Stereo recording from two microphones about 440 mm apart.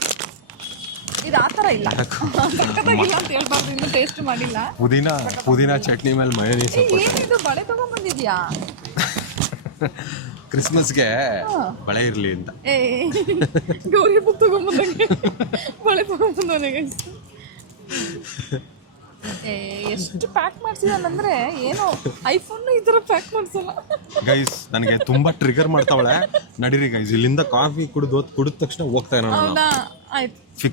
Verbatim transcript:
ಇದು ಆ ಥರ ಇಲ್ಲ, ಸಕ್ಕತ್ತಾಗಿಲ್ಲ ಅಂತ ಹೇಳ್ಬಾರ್ದು, ಇನ್ನೂ ಟೇಸ್ಟ್ ಮಾಡಿಲ್ಲ. ಪುದೀನ ಪುದೀನ ಚಟ್ನಿ ಮೇಲೆ ಮಯೋನೀಸ್. ಏನಿದು ಬಳೆ ತಗೊಂಡ್ಬಂದಿದ್ಯಾ? ಕ್ರಿಸ್ಮಸ್ಗೆ ಬಳೆ ಇರಲಿ ಅಂತ. ಏ ಗೌರಿ ಹಬ್ಬಕ್ಕೆ ತಗೊಂಡ್ಬಂದಂಗೆ ಬಳೆ ತಗೊಂಡ್ಬಂದವನಿಗೆ. ಏ ಎಷ್ಟು ಪ್ಯಾಕ್ ಮಾಡ್ಸಿದಾನಂದ್ರೆ ಏನೋ ಐಫೋನ್ ಈ ಥರ ಪ್ಯಾಕ್ ಮಾಡ್ಸಲ್ಲ. ಗೈಸ್ ನನಗೆ ತುಂಬಾ ಟ್ರಿಗರ್ ಮಾಡ್ತಾವಳೆ. ನಡೀರಿ ಗೈಸ್, ಇಲ್ಲಿಂದ ಕಾಫಿ ಕುಡಿದು ಕುಡಿದ ತಕ್ಷಣ ಹೋಗ್ತಾ ಇರೋಣ. ಆಯ್ತು.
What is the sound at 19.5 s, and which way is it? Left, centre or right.
Speech, right.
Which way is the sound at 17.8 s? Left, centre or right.
Left.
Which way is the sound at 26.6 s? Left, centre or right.
Left.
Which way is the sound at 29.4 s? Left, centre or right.
Right.